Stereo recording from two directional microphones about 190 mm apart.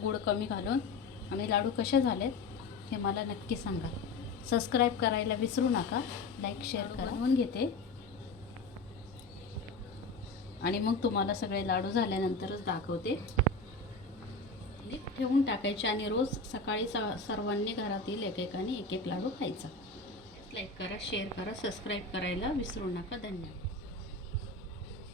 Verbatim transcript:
गूळ कमी घालून आणि लाडू कसे झालेत हे मला नक्की सांगा. सबस्क्राईब करायला विसरू नका, लाईक शेअर करा. बनवून घेते आणि मग तुम्हाला सगळे लाडू झाल्यानंतरच दाखवते. ठेवून टाकायचे आणि रोज सकाळी सर्वांनी घरातील एकेकाने एक एक लाडू खायचा. लाईक करा, शेअर करा, सबस्क्राईब करायला विसरू नका. धन्यवाद.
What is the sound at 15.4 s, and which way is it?
A woman's voice, 70° left (ahead or behind).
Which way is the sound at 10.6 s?
55° left (ahead or behind).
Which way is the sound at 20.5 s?
70° left (ahead or behind).